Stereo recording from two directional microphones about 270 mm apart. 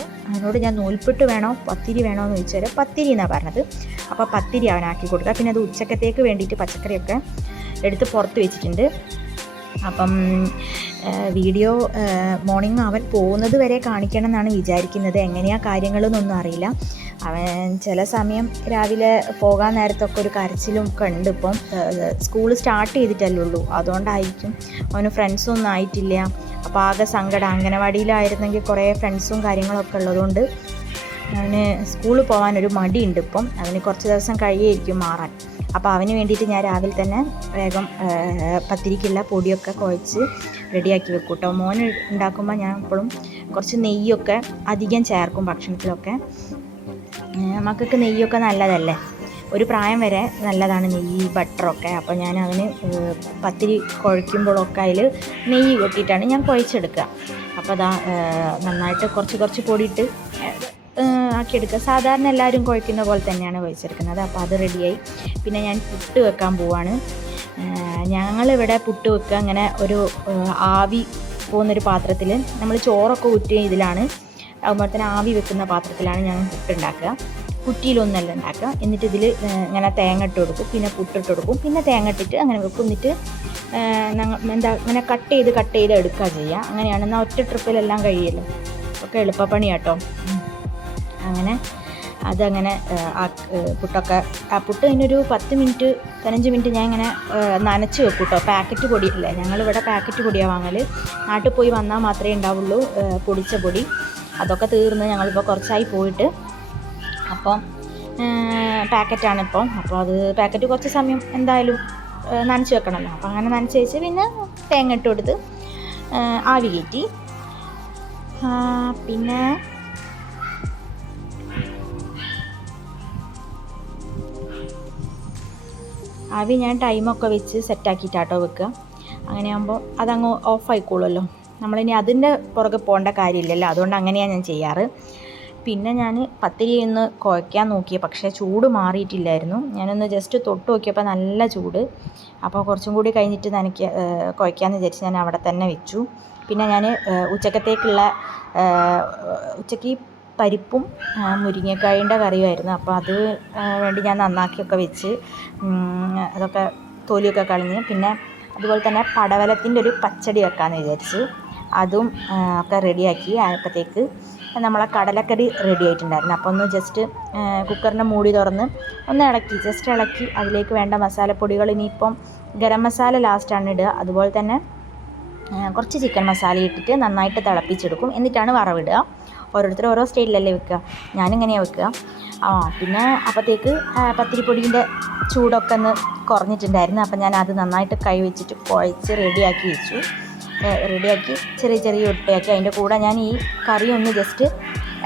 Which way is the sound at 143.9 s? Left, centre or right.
Centre.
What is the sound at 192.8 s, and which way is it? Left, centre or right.
Speech, centre.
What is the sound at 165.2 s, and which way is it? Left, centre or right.
A man's voice, centre.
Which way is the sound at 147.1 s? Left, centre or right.
Centre.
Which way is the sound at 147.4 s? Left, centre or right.
Centre.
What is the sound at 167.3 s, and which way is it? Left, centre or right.
Speech, centre.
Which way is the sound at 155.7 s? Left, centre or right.
Centre.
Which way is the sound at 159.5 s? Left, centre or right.
Centre.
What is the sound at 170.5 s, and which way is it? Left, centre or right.
Speech, centre.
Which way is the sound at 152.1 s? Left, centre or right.
Centre.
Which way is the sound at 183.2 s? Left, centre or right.
Centre.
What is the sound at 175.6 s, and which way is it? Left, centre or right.
Speech, centre.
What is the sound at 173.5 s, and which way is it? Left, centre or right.
Speech, centre.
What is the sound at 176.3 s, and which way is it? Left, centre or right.
Speech, centre.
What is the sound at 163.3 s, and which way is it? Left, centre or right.
Speech, centre.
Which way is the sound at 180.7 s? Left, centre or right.
Centre.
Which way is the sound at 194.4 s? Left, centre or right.
Centre.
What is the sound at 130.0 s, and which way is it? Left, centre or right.
A woman's voice, centre.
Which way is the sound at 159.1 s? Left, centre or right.
Centre.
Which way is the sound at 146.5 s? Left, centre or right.
Centre.